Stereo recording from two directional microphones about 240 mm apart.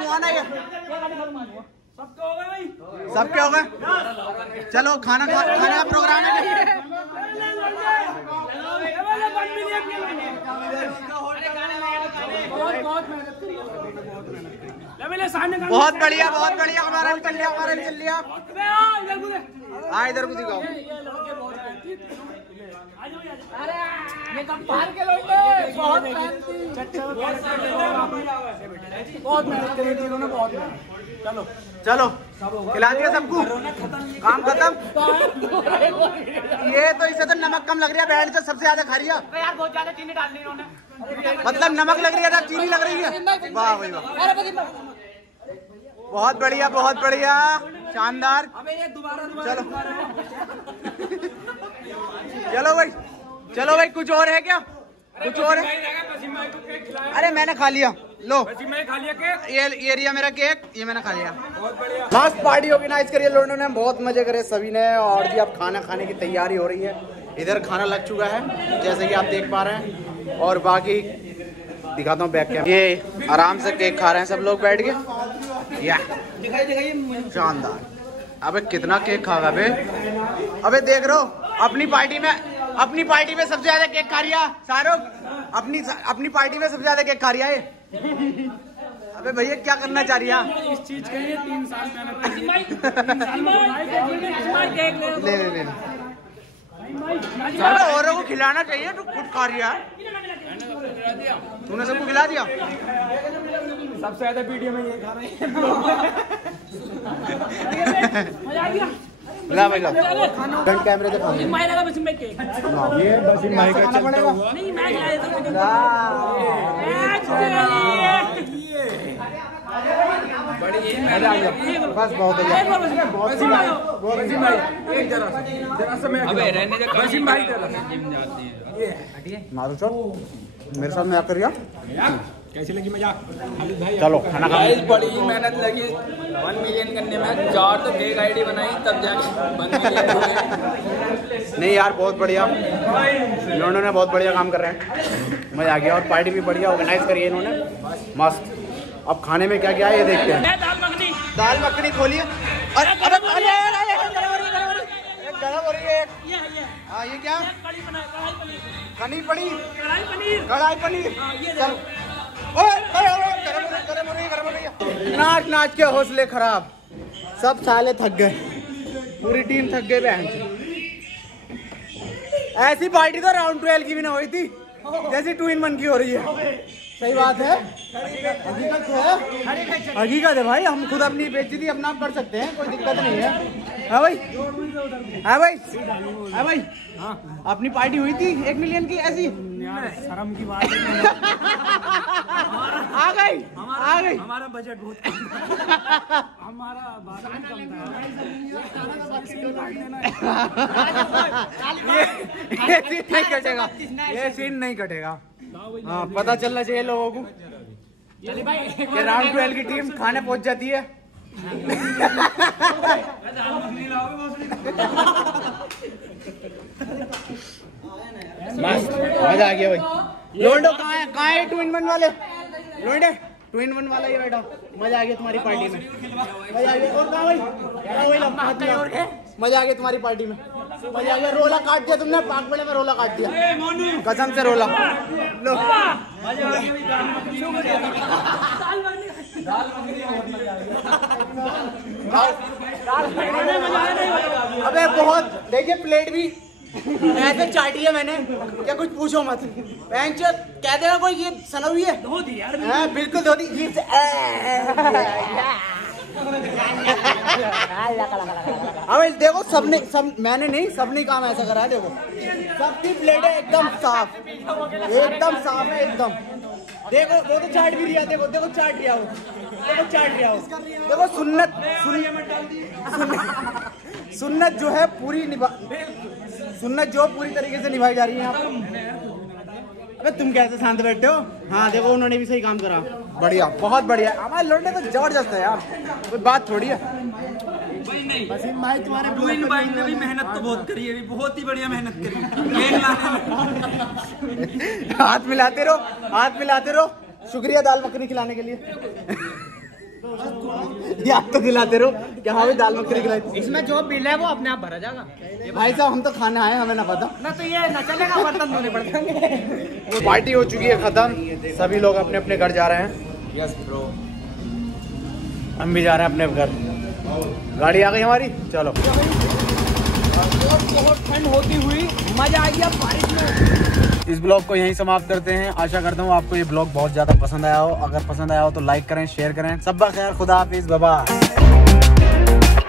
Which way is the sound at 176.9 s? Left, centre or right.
Left.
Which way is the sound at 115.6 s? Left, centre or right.
Centre.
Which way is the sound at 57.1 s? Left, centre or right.
Centre.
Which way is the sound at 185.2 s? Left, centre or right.
Centre.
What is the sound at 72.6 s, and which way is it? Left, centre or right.
A man's voice, centre.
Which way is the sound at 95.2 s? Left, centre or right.
Centre.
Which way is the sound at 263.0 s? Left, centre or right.
Left.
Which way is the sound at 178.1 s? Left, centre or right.
Centre.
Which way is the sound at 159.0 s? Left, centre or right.
Centre.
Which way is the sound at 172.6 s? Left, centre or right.
Centre.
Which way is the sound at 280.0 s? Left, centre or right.
Left.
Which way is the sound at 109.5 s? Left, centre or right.
Centre.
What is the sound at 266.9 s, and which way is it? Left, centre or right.
A man's voice, left.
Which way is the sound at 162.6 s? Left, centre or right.
Centre.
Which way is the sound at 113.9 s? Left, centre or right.
Right.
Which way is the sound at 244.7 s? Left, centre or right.
Centre.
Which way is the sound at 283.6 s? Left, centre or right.
Centre.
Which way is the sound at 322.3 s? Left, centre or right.
Centre.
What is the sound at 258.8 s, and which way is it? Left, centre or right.
A man's voice, centre.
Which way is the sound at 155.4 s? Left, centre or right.
Centre.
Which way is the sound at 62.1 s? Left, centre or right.
Centre.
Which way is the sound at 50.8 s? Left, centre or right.
Centre.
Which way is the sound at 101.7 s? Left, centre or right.
Centre.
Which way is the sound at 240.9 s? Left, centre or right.
Right.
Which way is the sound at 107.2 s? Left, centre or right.
Centre.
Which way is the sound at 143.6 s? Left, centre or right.
Centre.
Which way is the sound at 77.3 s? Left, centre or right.
Centre.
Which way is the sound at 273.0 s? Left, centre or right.
Centre.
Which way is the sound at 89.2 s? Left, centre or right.
Centre.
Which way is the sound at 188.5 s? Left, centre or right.
Centre.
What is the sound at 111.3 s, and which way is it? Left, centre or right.
Speech, centre.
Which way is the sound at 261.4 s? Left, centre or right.
Left.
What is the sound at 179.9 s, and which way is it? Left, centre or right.
A man's voice, centre.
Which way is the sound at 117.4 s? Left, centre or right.
Centre.